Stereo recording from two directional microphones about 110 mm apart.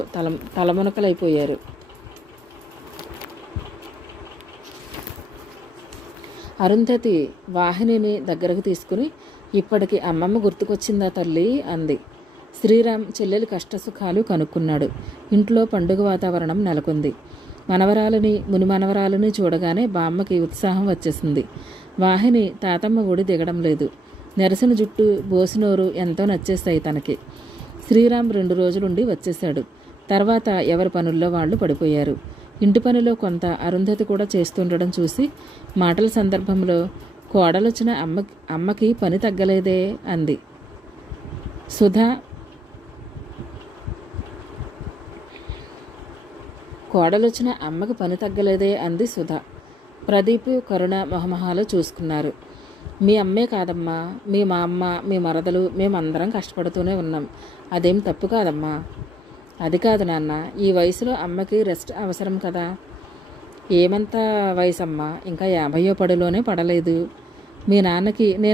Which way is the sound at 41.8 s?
45° right (ahead or behind).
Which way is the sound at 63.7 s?
45° right (ahead or behind).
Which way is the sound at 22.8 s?
50° right (ahead or behind).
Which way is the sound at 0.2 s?
55° right (ahead or behind).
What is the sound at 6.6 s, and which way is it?
A woman's voice, 45° right (ahead or behind).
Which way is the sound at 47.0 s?
40° right (ahead or behind).